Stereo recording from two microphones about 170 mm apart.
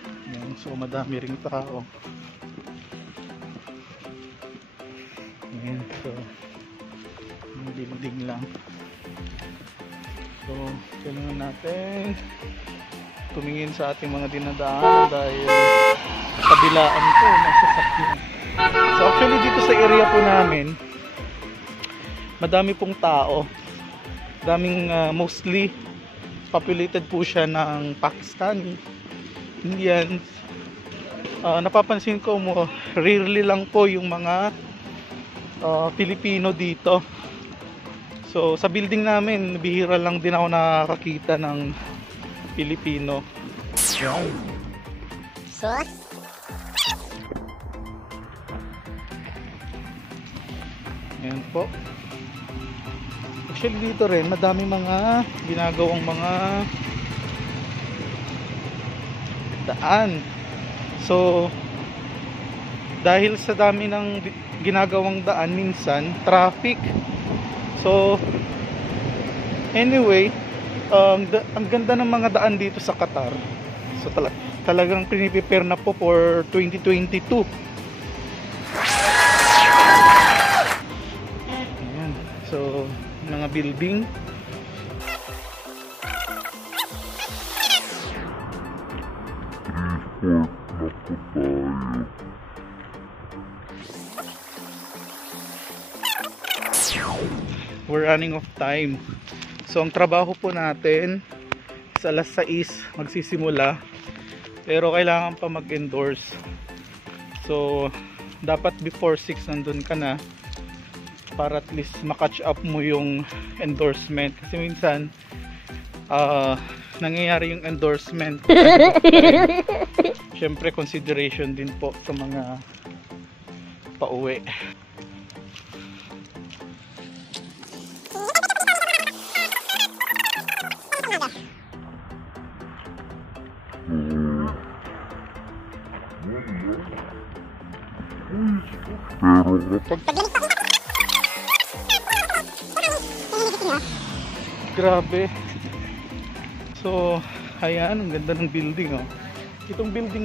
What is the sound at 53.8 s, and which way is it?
Speech, 20° left (ahead or behind).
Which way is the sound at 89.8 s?
Centre (ahead or behind).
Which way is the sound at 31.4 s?
5° right (ahead or behind).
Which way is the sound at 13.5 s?
Centre (ahead or behind).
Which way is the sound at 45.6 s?
Centre (ahead or behind).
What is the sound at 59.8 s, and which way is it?
Speech, centre (ahead or behind).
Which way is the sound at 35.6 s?
15° right (ahead or behind).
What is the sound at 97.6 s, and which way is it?
Speech, centre (ahead or behind).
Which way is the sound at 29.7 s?
Centre (ahead or behind).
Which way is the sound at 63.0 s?
5° right (ahead or behind).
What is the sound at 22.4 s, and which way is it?
Speech, 10° right (ahead or behind).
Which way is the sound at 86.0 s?
5° left (ahead or behind).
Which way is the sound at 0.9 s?
Centre (ahead or behind).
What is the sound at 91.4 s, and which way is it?
Speech, centre (ahead or behind).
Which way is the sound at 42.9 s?
5° right (ahead or behind).